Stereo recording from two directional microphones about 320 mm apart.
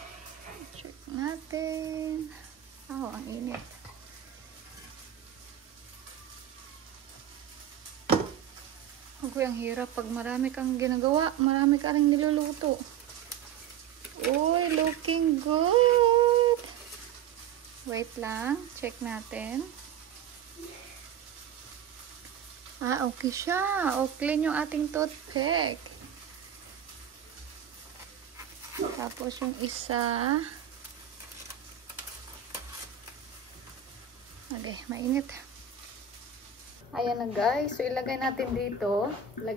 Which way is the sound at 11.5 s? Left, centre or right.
Right.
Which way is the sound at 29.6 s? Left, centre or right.
Right.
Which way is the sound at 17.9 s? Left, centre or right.
Centre.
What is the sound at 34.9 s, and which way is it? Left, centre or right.
Speech, centre.